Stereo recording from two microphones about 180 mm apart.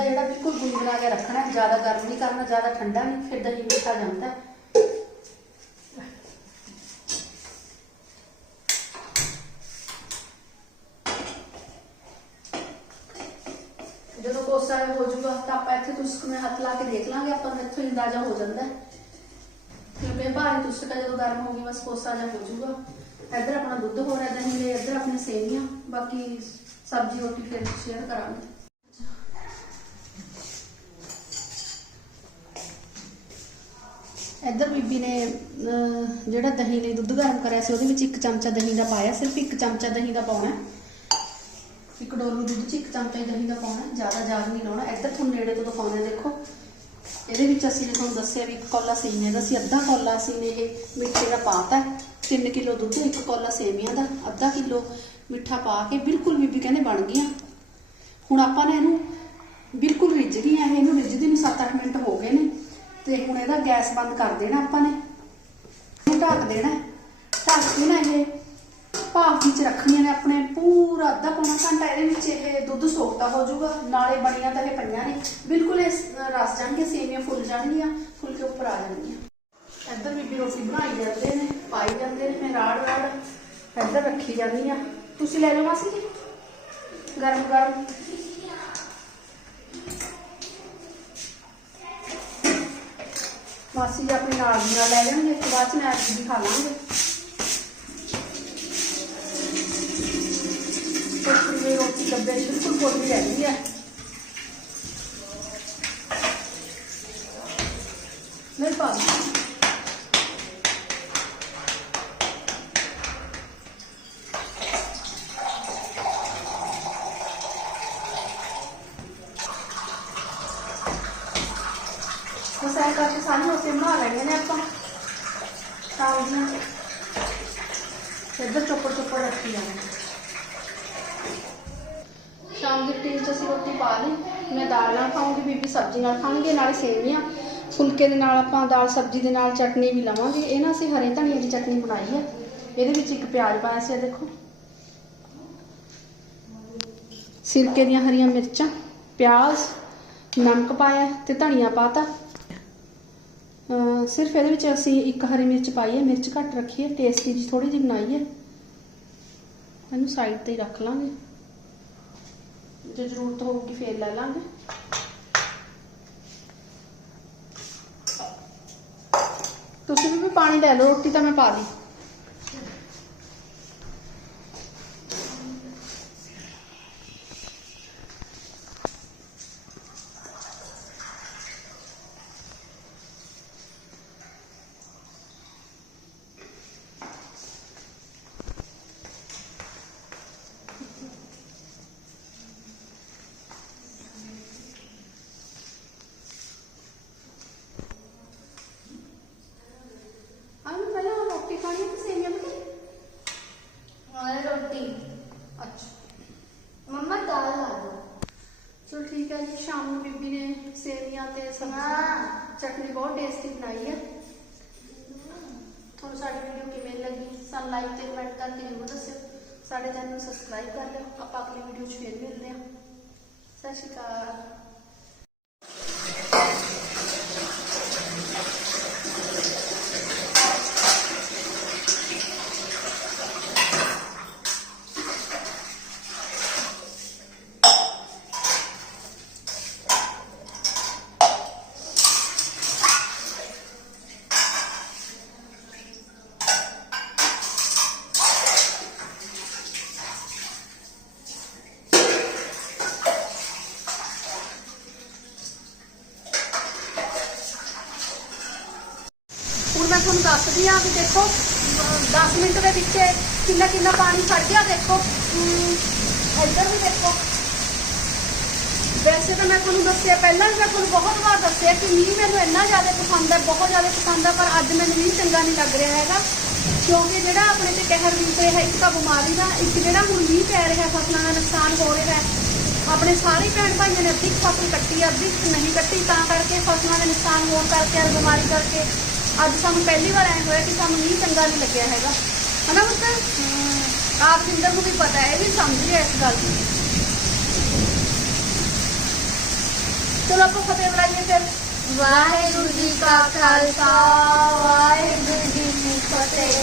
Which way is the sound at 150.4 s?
35° left (ahead or behind).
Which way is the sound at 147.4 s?
40° left (ahead or behind).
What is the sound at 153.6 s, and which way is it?
A woman's voice, 30° left (ahead or behind).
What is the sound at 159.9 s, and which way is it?
A woman's voice, 35° left (ahead or behind).